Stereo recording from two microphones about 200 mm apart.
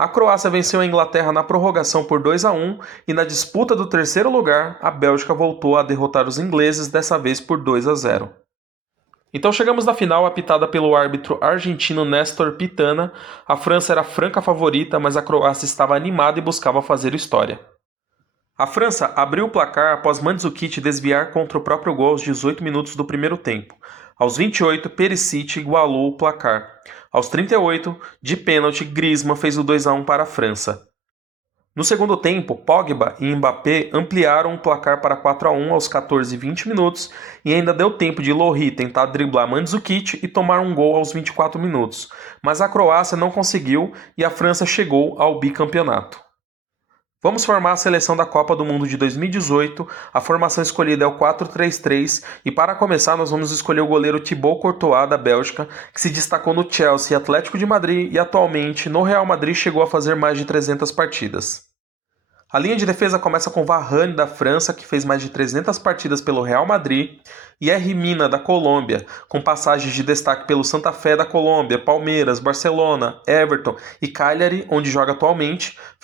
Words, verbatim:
A Croácia venceu a Inglaterra na prorrogação por dois a um e na disputa do terceiro lugar, a Bélgica voltou a derrotar os ingleses, dessa vez por dois a zero. Então chegamos na final, apitada pelo árbitro argentino Néstor Pitana. A França era a franca favorita, mas a Croácia estava animada e buscava fazer história. A França abriu o placar após Mandzukic desviar contra o próprio gol aos dezoito minutos do primeiro tempo. Aos vinte e oito, Perisic igualou o placar. Aos trinta e oito, de pênalti, Griezmann fez o dois a um para a França. No segundo tempo, Pogba e Mbappé ampliaram o placar para quatro a um aos quatorze e vinte minutos e ainda deu tempo de Lohri tentar driblar Mandzukic e tomar um gol aos vinte e quatro minutos, mas a Croácia não conseguiu e a França chegou ao bicampeonato. Vamos formar a seleção da Copa do Mundo de dois mil e dezoito, a formação escolhida é o quatro três três e para começar nós vamos escolher o goleiro Thibaut Courtois da Bélgica, que se destacou no Chelsea e Atlético de Madrid e atualmente no Real Madrid chegou a fazer mais de trezentas partidas. A linha de defesa começa com Varane da França, que fez mais de trezentas partidas pelo Real Madrid, e R. Mina da Colômbia, com passagens de destaque pelo Santa Fé da Colômbia, Palmeiras, Barcelona, Everton e Cagliari, onde joga atualmente,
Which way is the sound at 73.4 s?
15° right (ahead or behind).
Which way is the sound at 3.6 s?
15° right (ahead or behind).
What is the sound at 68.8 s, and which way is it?
Speech, 50° right (ahead or behind).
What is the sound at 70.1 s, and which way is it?
Speech, 15° right (ahead or behind).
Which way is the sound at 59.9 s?
5° left (ahead or behind).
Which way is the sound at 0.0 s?
15° right (ahead or behind).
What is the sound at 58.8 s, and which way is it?
Speech, 10° right (ahead or behind).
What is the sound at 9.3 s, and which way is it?
Speech, centre (ahead or behind).